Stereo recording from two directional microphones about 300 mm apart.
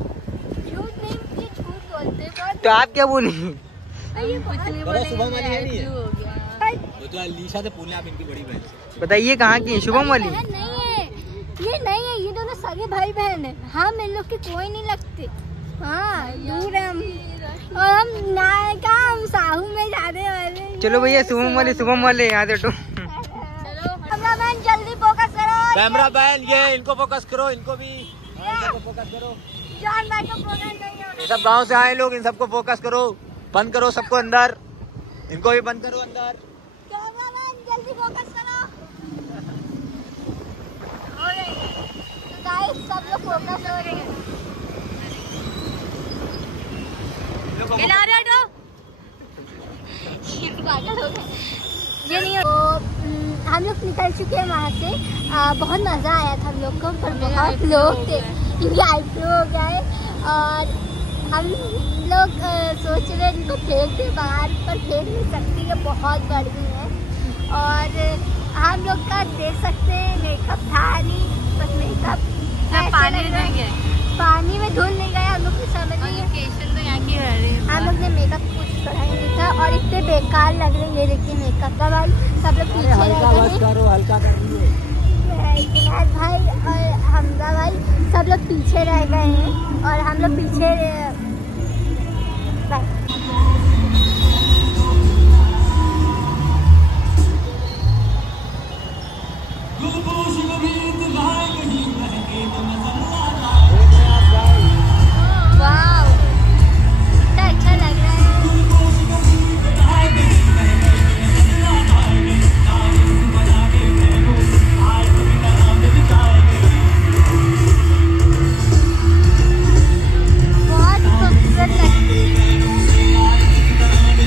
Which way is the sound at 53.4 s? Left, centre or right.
Centre.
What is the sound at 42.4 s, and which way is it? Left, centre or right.
Vehicle, centre.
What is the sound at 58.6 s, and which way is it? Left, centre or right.
Speech, centre.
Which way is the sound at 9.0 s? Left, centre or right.
Centre.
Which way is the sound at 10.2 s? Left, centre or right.
Centre.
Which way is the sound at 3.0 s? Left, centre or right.
Centre.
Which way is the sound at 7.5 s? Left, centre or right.
Centre.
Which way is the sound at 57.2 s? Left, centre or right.
Centre.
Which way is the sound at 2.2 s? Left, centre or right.
Centre.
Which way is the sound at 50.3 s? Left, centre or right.
Centre.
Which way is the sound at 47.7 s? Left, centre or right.
Right.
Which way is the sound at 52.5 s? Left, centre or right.
Centre.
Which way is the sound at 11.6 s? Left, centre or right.
Centre.